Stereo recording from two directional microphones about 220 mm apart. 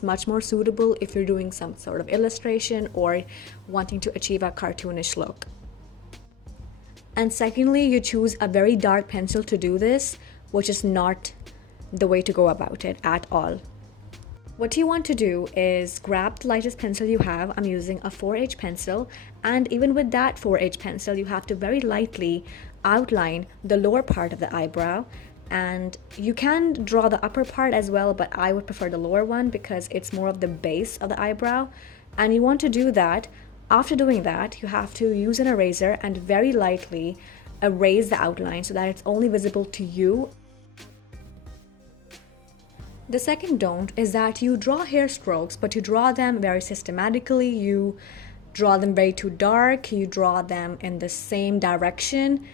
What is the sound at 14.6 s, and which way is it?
Speech, 40° left (ahead or behind).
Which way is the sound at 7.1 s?
45° left (ahead or behind).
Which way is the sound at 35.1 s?
40° left (ahead or behind).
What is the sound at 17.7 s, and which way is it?
A woman's voice, 40° left (ahead or behind).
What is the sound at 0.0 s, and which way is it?
A woman's voice, 45° left (ahead or behind).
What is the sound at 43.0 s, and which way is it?
A woman's voice, 45° left (ahead or behind).